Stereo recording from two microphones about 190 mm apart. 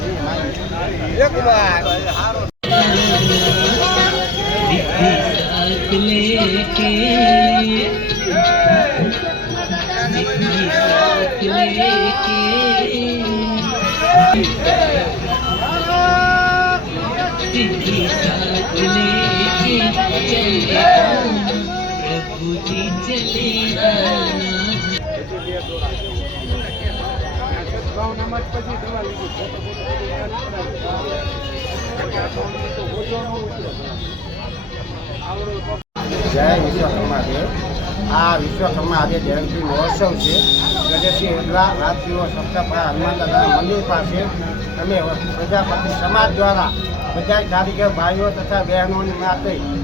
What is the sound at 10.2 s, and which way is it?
Music, 55° left (ahead or behind).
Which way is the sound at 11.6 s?
50° left (ahead or behind).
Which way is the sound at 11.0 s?
55° left (ahead or behind).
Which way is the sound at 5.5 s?
50° left (ahead or behind).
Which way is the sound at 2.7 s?
45° left (ahead or behind).